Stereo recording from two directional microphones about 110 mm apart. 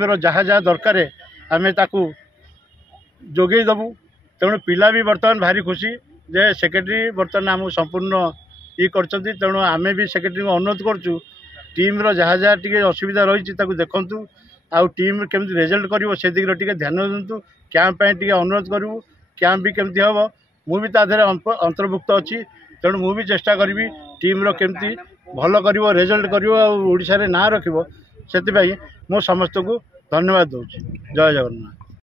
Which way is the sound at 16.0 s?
15° right (ahead or behind).